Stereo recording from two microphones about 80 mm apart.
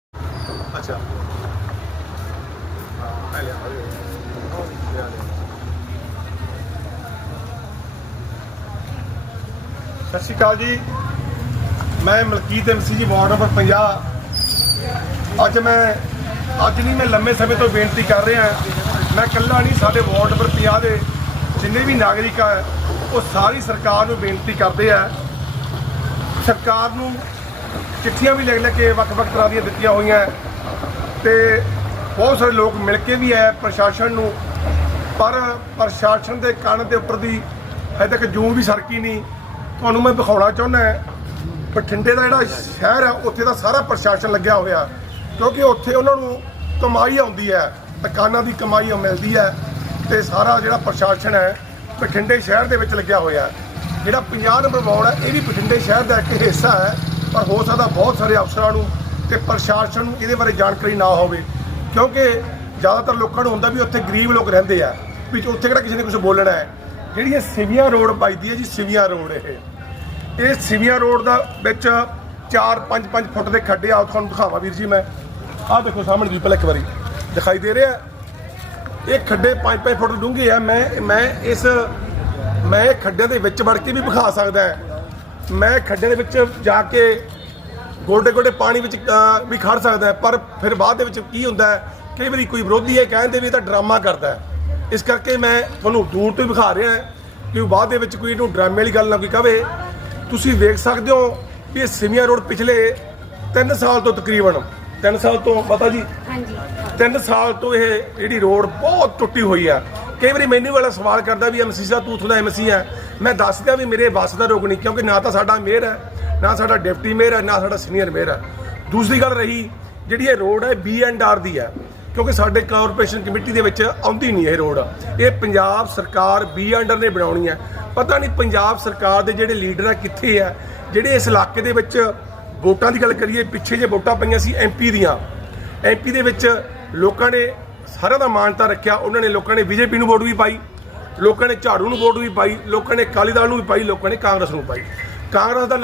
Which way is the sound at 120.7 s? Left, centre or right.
Right.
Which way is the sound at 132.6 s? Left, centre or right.
Right.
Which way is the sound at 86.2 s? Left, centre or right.
Right.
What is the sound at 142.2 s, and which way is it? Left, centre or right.
A man's voice, right.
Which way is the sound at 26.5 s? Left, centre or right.
Right.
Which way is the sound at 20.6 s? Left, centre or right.
Right.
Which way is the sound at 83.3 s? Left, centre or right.
Right.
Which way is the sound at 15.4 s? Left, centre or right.
Right.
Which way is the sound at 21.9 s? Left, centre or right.
Right.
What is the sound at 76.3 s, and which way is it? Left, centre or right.
A man's voice, right.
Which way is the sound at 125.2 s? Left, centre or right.
Right.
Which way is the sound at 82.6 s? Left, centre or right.
Right.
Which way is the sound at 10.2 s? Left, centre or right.
Right.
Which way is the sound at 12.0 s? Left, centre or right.
Right.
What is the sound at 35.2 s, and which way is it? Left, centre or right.
A man's voice, right.